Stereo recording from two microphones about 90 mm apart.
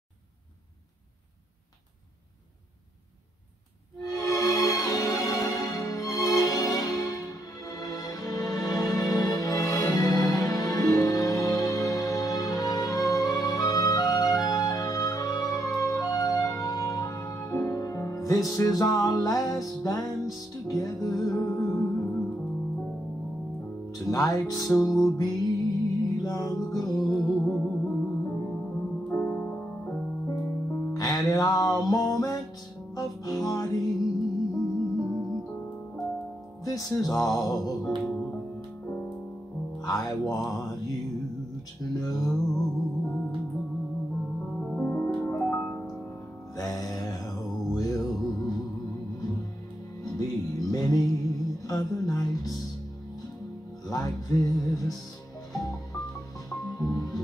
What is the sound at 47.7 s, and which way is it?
Mantra, 40° left (ahead or behind).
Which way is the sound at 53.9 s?
45° left (ahead or behind).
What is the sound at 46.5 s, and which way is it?
Music, 45° left (ahead or behind).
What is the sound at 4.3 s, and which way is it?
Music, 40° left (ahead or behind).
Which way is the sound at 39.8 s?
45° left (ahead or behind).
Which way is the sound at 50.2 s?
45° left (ahead or behind).